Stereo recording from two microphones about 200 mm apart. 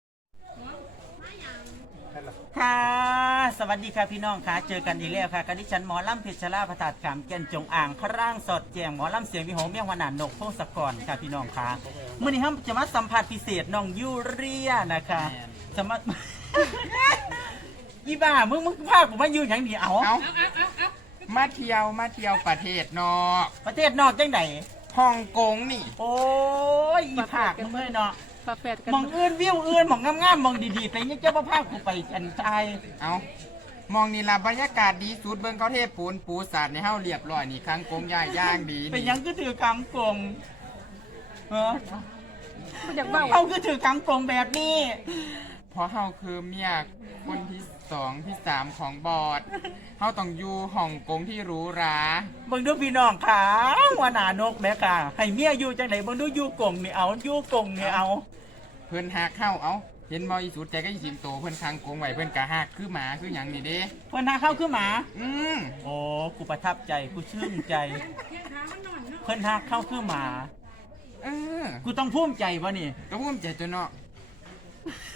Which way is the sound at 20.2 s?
50° right (ahead or behind).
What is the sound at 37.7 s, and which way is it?
Speech, 10° left (ahead or behind).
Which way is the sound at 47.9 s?
10° left (ahead or behind).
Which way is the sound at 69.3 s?
5° right (ahead or behind).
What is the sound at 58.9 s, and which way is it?
A man's voice, 10° left (ahead or behind).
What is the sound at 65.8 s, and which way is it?
Speech, 5° right (ahead or behind).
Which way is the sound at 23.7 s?
5° right (ahead or behind).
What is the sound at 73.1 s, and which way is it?
A man's voice, 10° left (ahead or behind).